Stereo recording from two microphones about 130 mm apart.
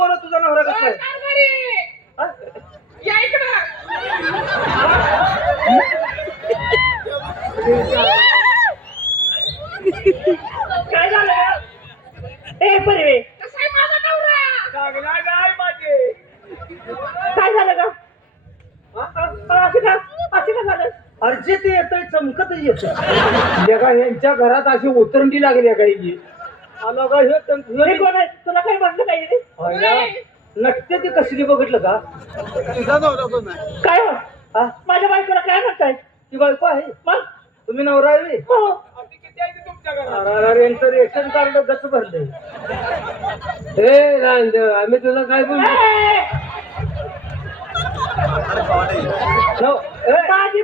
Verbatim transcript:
बोल तुझा नवरा कसं आहे? या इकडं. काय झालं? ए परे कसा आहे माझा नवरा? चांगला गाय माझे. काय झालं का? असं का असं का झालं? अर्जे ते येतंय चमकत येत का यांच्या घरात अशी उतरंडी लागली काही आलो का हे कोण आहे? तुला काही म्हणलं काही नटते ती कसली बघितलं का? काय हो माझ्या बायकोला काय म्हणताय? ती बायको आहे मग तुम्ही नवरा आहे? अरे यांचं रेशन कार्ड गच भरलंय. हे रांज आम्ही तुला काय बोलतो?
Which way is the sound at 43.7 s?
50° left (ahead or behind).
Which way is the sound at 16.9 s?
25° left (ahead or behind).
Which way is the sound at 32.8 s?
5° right (ahead or behind).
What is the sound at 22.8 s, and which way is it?
Speech, centre (ahead or behind).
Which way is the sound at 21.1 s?
60° left (ahead or behind).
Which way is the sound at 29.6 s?
55° left (ahead or behind).